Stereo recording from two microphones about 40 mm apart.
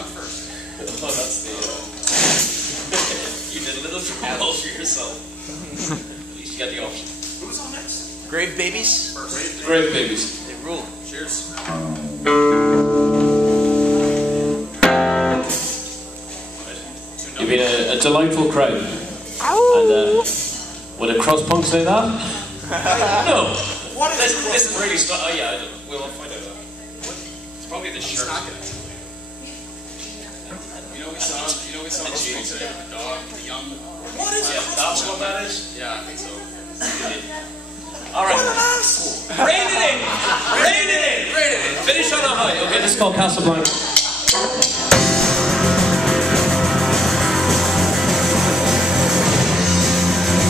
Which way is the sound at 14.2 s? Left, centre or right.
Centre.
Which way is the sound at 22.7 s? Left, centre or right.
Right.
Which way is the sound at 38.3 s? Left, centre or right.
Left.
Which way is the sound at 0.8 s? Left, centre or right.
Centre.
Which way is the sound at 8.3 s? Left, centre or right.
Right.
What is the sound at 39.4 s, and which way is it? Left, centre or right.
A man's voice, centre.